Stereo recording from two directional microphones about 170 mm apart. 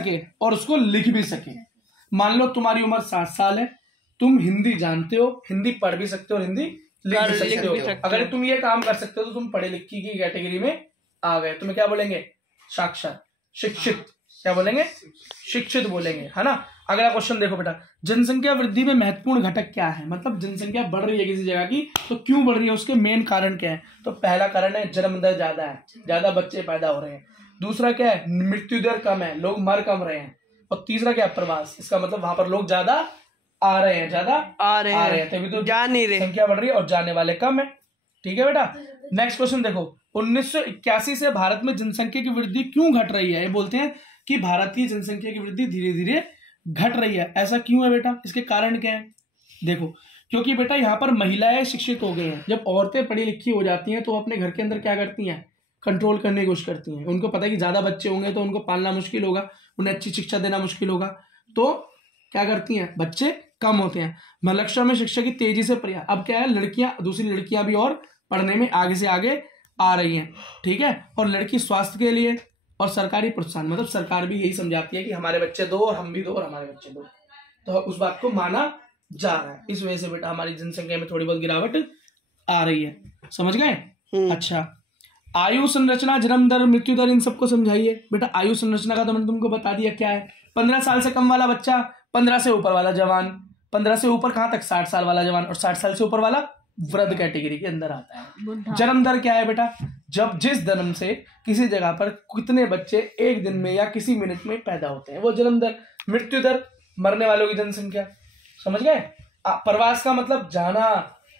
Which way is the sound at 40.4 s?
10° left (ahead or behind).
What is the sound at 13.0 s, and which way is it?
Speech, 15° left (ahead or behind).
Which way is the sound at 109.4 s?
35° right (ahead or behind).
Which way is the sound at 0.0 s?
30° left (ahead or behind).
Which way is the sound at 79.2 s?
40° right (ahead or behind).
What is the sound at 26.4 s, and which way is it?
Speech, centre (ahead or behind).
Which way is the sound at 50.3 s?
35° left (ahead or behind).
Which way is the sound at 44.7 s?
45° left (ahead or behind).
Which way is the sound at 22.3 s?
30° left (ahead or behind).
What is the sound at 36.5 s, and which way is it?
A man's voice, 30° right (ahead or behind).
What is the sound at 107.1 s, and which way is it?
Speech, 30° right (ahead or behind).